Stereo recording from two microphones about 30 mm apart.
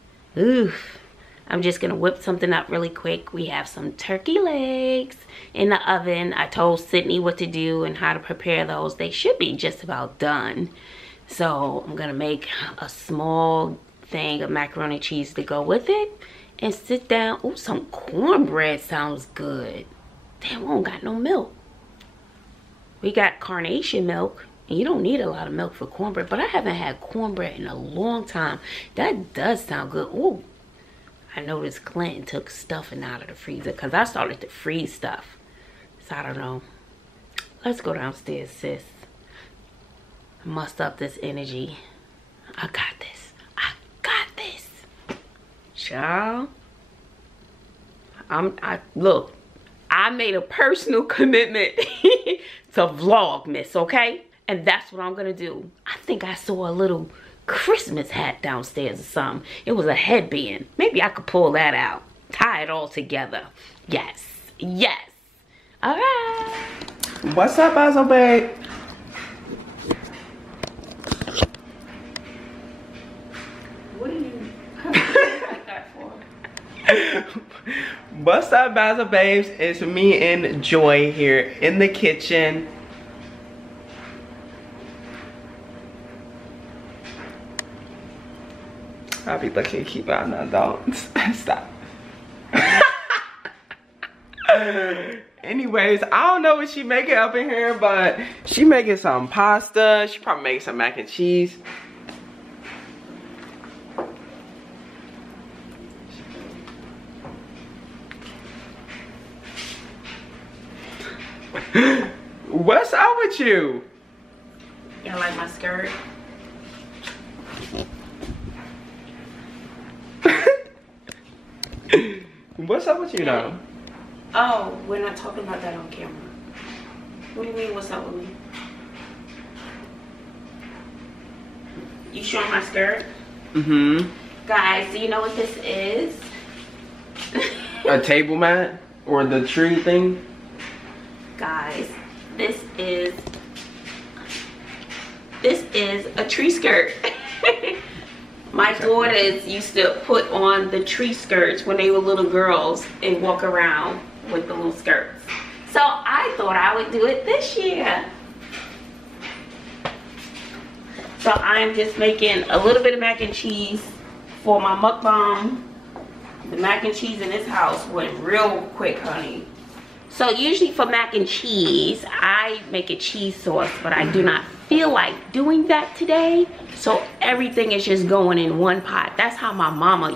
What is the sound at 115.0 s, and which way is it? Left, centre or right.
Speech, centre.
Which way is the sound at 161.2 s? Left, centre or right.
Centre.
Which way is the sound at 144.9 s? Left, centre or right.
Centre.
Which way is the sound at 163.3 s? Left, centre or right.
Centre.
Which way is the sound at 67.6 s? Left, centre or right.
Centre.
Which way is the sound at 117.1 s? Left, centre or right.
Centre.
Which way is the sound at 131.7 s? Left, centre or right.
Centre.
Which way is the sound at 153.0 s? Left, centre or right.
Centre.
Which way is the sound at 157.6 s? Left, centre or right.
Centre.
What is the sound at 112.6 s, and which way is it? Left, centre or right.
Speech, centre.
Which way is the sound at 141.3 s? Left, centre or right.
Centre.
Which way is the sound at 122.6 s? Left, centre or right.
Centre.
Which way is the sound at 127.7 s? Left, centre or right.
Centre.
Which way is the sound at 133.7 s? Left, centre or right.
Centre.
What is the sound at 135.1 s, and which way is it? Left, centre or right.
Speech, centre.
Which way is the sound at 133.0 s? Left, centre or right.
Centre.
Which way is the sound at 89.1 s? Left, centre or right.
Centre.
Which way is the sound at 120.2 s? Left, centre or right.
Centre.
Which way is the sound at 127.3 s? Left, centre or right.
Centre.